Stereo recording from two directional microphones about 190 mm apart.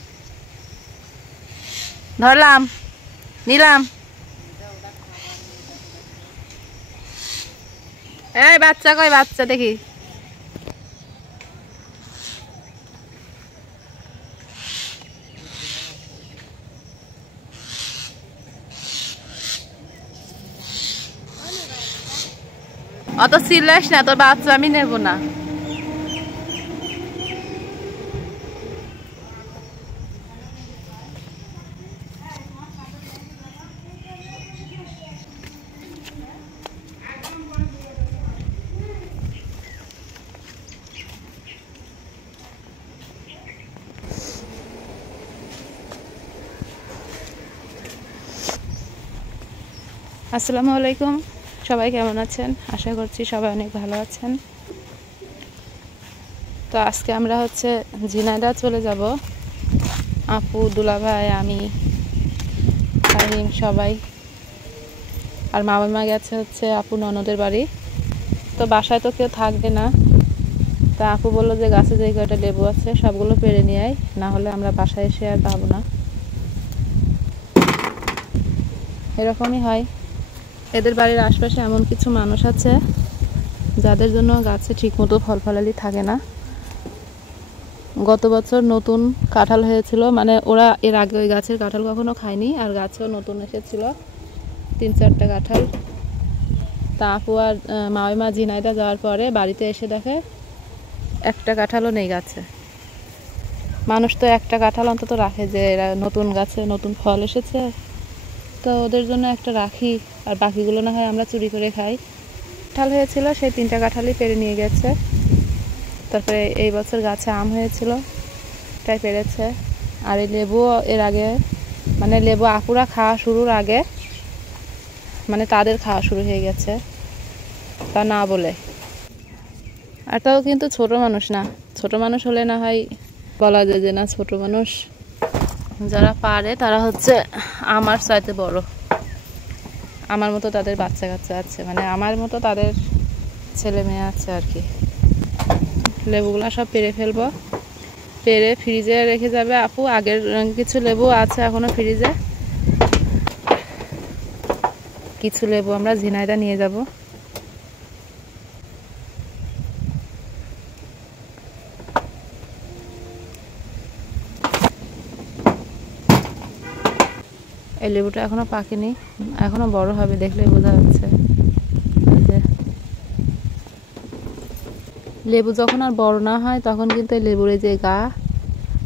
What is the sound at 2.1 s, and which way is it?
Speech, 10° right (ahead or behind).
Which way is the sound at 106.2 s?
20° right (ahead or behind).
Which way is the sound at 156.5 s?
10° right (ahead or behind).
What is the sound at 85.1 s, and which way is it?
Speech, 10° left (ahead or behind).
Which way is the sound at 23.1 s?
10° right (ahead or behind).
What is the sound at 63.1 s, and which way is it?
Speech, 20° right (ahead or behind).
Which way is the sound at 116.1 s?
5° right (ahead or behind).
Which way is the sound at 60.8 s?
15° right (ahead or behind).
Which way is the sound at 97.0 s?
25° left (ahead or behind).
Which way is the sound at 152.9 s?
Centre (ahead or behind).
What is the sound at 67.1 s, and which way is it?
Speech, 25° right (ahead or behind).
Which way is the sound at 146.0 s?
25° right (ahead or behind).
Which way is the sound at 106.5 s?
35° right (ahead or behind).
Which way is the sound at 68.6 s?
5° right (ahead or behind).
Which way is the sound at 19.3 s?
5° left (ahead or behind).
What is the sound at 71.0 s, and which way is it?
Speech, 5° right (ahead or behind).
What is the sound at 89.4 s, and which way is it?
Speech, 25° left (ahead or behind).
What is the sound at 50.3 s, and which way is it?
Speech, 10° right (ahead or behind).